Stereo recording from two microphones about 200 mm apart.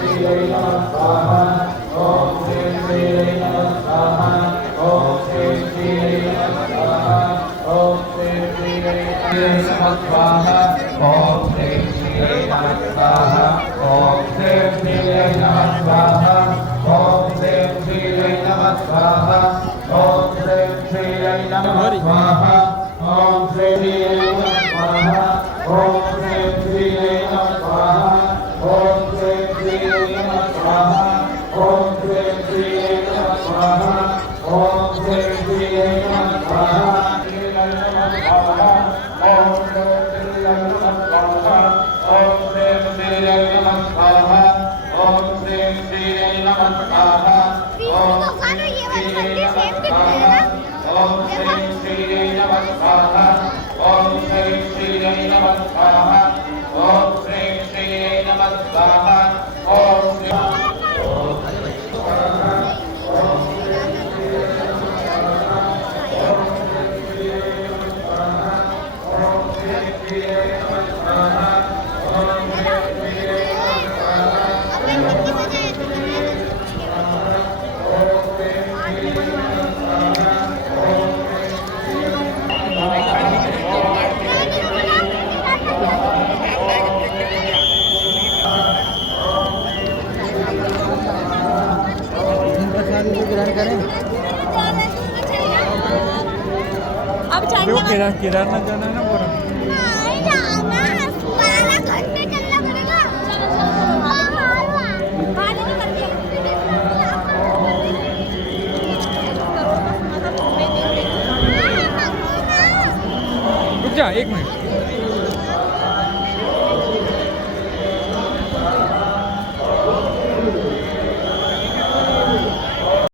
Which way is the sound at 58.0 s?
50° left (ahead or behind).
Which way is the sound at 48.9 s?
10° right (ahead or behind).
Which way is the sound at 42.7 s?
50° left (ahead or behind).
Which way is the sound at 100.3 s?
5° left (ahead or behind).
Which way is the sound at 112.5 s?
30° right (ahead or behind).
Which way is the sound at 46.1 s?
50° left (ahead or behind).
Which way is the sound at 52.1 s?
50° left (ahead or behind).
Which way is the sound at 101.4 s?
45° left (ahead or behind).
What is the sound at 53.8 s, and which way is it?
Clip-clop, 50° left (ahead or behind).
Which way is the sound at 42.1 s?
55° left (ahead or behind).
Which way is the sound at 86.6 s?
45° right (ahead or behind).